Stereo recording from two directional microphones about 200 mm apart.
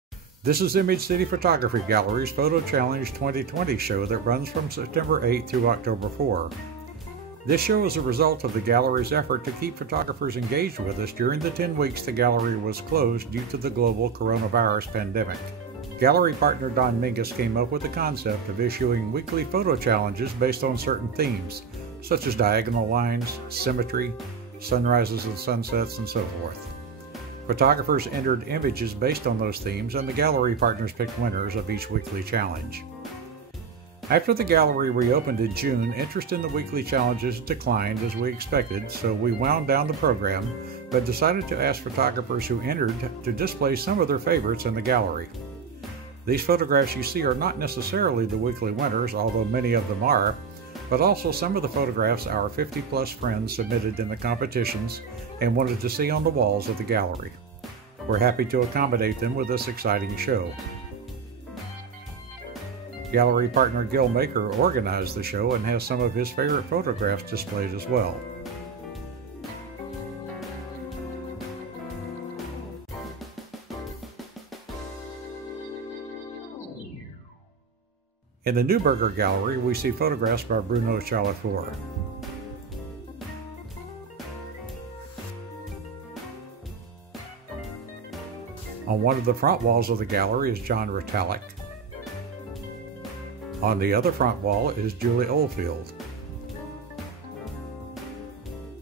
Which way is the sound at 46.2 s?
50° right (ahead or behind).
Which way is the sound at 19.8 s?
50° right (ahead or behind).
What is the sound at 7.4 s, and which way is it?
Speech, 50° right (ahead or behind).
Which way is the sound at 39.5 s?
50° right (ahead or behind).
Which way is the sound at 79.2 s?
50° right (ahead or behind).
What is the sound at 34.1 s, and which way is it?
Speech, 50° right (ahead or behind).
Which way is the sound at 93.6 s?
50° right (ahead or behind).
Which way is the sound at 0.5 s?
50° right (ahead or behind).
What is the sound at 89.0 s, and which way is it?
Speech, 50° right (ahead or behind).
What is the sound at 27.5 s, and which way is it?
Speech, 50° right (ahead or behind).